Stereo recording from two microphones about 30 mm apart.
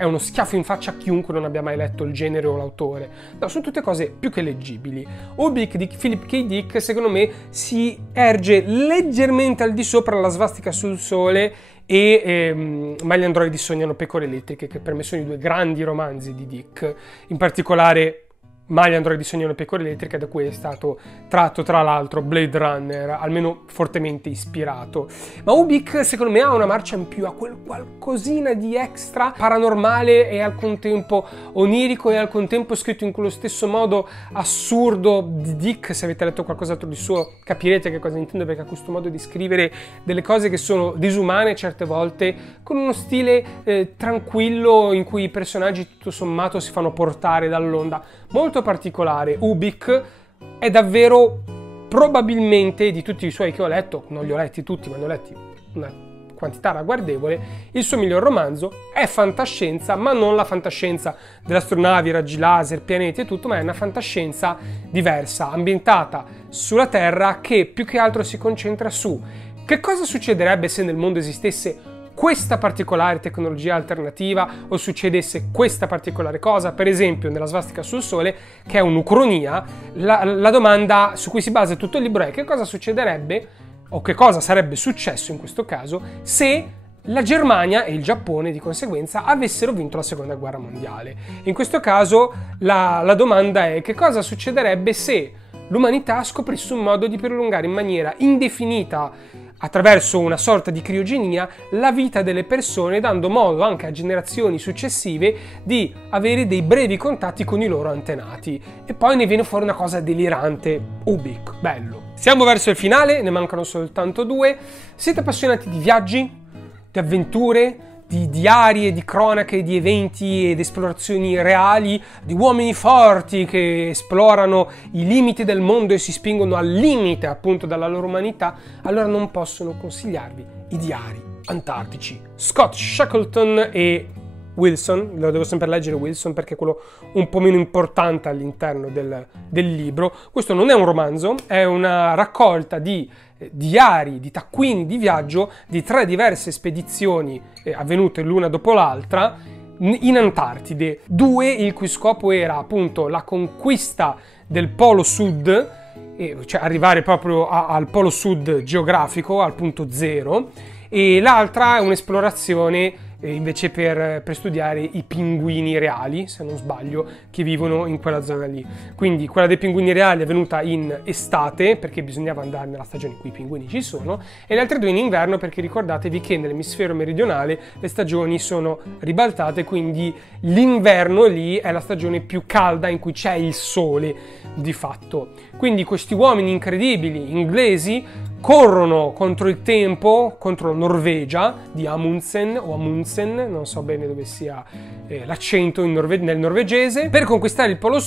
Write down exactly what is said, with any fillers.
è uno schiaffo in faccia a chiunque non abbia mai letto il genere o l'autore. No, sono tutte cose più che leggibili. Obelix di Philip K. Dick, secondo me, si erge leggermente al di sopra la svastica sul sole e ehm, Ma gli androidi sognano pecore elettriche, che per me sono i due grandi romanzi di Dick. In particolare Ma gli androidi sognano pecore elettriche, da cui è stato tratto tra l'altro Blade Runner, almeno fortemente ispirato. Ma Ubik secondo me ha una marcia in più, ha quel qualcosina di extra paranormale e al contempo onirico e al contempo scritto in quello stesso modo assurdo di Dick. Se avete letto qualcos'altro di suo capirete che cosa intendo, perché ha questo modo di scrivere delle cose che sono disumane certe volte, con uno stile eh, tranquillo in cui i personaggi tutto sommato si fanno portare dall'onda. Molto particolare. Ubik è davvero, probabilmente, di tutti i suoi che ho letto, non li ho letti tutti, ma ne ho letti una quantità ragguardevole, il suo miglior romanzo. È fantascienza, ma non la fantascienza delle astronavi, raggi laser, pianeti e tutto, ma è una fantascienza diversa, ambientata sulla Terra, che più che altro si concentra su che cosa succederebbe se nel mondo esistesse questa particolare tecnologia alternativa o succedesse questa particolare cosa. Per esempio, nella svastica sul sole, che è un'ucronia, la, la domanda su cui si basa tutto il libro è che cosa succederebbe, o che cosa sarebbe successo in questo caso, se la Germania e il Giappone di conseguenza avessero vinto la seconda guerra mondiale. In questo caso la, la domanda è che cosa succederebbe se l'umanità scoprisse un modo di prolungare in maniera indefinita, attraverso una sorta di criogenia, la vita delle persone, dando modo anche a generazioni successive di avere dei brevi contatti con i loro antenati. E poi ne viene fuori una cosa delirante. Ubik, bello. Siamo verso il finale, ne mancano soltanto due. Siete appassionati di viaggi, di avventure, di diari, di cronache, di eventi ed esplorazioni reali, di uomini forti che esplorano i limiti del mondo e si spingono al limite appunto dalla loro umanità, allora non possono consigliarvi i diari antartici. Scott Shackleton e Wilson, lo devo sempre leggere Wilson perché è quello un po' meno importante all'interno del, del libro. Questo non è un romanzo, è una raccolta di diari, di taccuini di viaggio di tre diverse spedizioni eh, avvenute l'una dopo l'altra in Antartide, due il cui scopo era appunto la conquista del polo sud, eh, cioè arrivare proprio a, al polo sud geografico, al punto zero, e l'altra è un'esplorazione eh, invece per, per studiare i pinguini reali, se non sbaglio, che vivono in quella zona lì. Quindi quella dei pinguini reali è venuta in estate, perché bisognava andare nella stagione in cui i pinguini ci sono, e le altre due in inverno, perché ricordatevi che nell'emisfero meridionale le stagioni sono ribaltate, quindi l'inverno lì è la stagione più calda in cui c'è il sole di fatto. Quindi questi uomini incredibili inglesi corrono contro il tempo, contro la Norvegia di Amundsen o Amundsen, non so bene dove sia eh, l'accento in norve- nel norvegese, per conquistare il polo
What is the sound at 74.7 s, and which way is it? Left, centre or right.
Speech, centre.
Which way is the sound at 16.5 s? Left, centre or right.
Centre.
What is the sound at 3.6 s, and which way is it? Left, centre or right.
Speech, centre.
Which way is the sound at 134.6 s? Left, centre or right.
Centre.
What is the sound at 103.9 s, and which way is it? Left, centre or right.
A woman's voice, centre.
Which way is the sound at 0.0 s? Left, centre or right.
Centre.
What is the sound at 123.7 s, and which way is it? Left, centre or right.
Speech, centre.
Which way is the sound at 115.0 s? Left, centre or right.
Centre.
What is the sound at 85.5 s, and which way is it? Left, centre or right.
Speech, centre.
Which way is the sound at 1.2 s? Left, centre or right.
Centre.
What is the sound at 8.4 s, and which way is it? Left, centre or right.
Speech, centre.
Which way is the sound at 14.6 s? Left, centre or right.
Centre.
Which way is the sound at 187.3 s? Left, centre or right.
Centre.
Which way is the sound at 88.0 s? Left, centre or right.
Left.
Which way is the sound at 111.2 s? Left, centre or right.
Right.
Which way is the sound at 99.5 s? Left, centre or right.
Centre.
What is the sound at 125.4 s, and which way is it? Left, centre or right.
Speech, centre.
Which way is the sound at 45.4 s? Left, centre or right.
Centre.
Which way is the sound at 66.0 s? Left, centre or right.
Centre.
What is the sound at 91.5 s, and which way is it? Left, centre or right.
Speech, centre.